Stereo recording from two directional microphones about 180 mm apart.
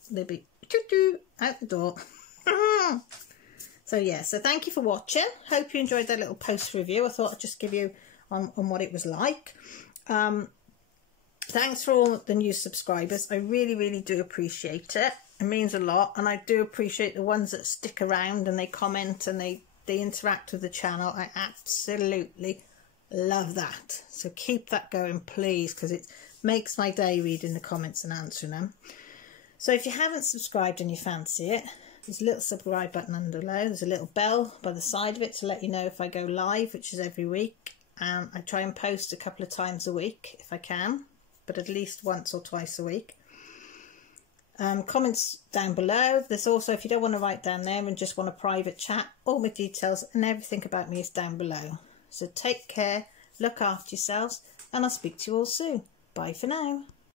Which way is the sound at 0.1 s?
55° left (ahead or behind).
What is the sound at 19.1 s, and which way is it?
Speech, 50° left (ahead or behind).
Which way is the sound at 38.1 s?
45° left (ahead or behind).